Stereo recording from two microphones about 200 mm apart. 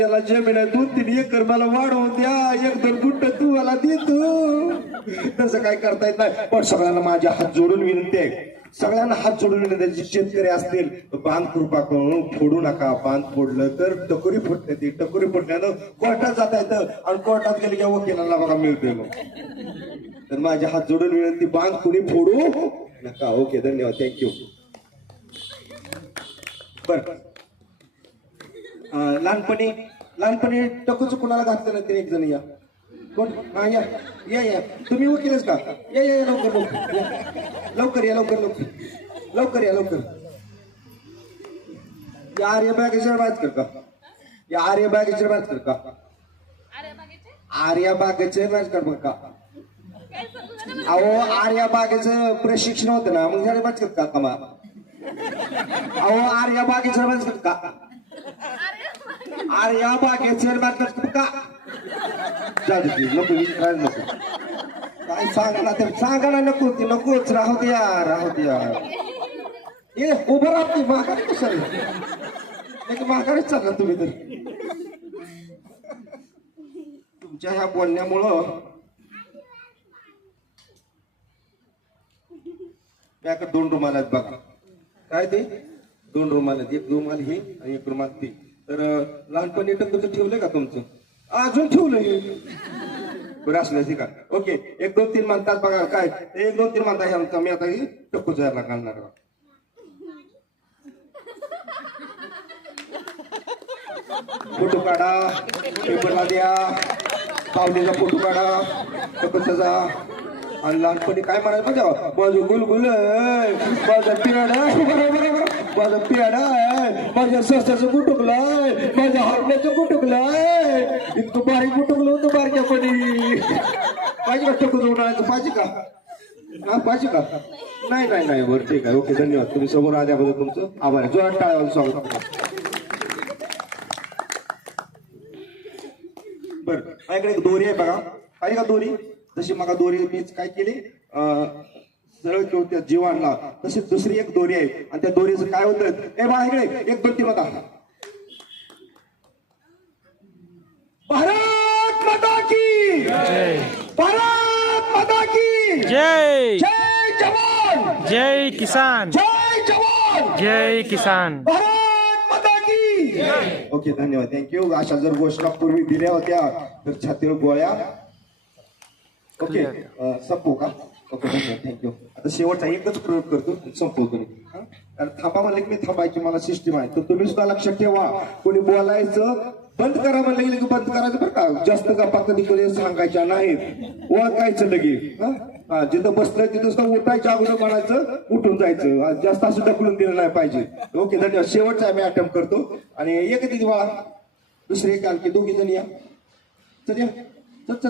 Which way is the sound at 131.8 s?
50° left (ahead or behind).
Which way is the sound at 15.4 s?
45° left (ahead or behind).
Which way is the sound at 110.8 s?
55° left (ahead or behind).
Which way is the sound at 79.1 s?
35° right (ahead or behind).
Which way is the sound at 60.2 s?
45° left (ahead or behind).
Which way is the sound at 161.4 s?
45° left (ahead or behind).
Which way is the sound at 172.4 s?
40° left (ahead or behind).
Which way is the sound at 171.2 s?
5° right (ahead or behind).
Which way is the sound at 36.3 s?
35° left (ahead or behind).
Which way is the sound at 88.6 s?
55° left (ahead or behind).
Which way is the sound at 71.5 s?
50° right (ahead or behind).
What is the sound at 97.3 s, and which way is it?
A man's voice, 50° left (ahead or behind).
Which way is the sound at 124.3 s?
55° left (ahead or behind).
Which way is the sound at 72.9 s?
45° left (ahead or behind).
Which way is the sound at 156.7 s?
50° left (ahead or behind).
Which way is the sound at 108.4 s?
50° left (ahead or behind).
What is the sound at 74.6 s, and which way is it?
Chuckle, 35° left (ahead or behind).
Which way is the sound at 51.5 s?
45° left (ahead or behind).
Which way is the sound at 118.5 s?
55° left (ahead or behind).